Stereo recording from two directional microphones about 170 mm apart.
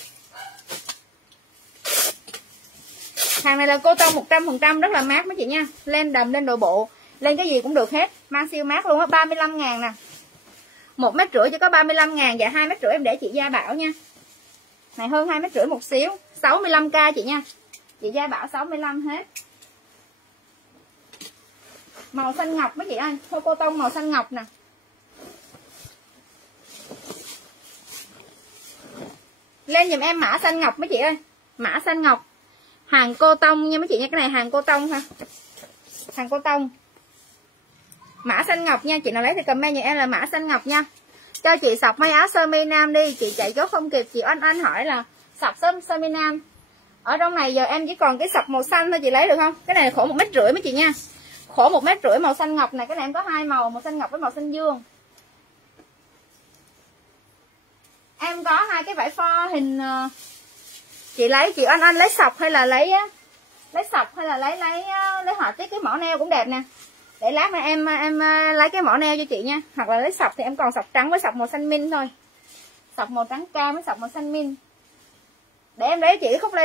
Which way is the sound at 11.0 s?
20° right (ahead or behind).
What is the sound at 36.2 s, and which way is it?
A woman's voice, 10° right (ahead or behind).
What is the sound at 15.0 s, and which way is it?
A woman's voice, 15° right (ahead or behind).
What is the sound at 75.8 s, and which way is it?
A woman's voice, 10° right (ahead or behind).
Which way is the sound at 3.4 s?
15° right (ahead or behind).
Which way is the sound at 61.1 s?
10° right (ahead or behind).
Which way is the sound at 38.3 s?
15° right (ahead or behind).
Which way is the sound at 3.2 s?
Centre (ahead or behind).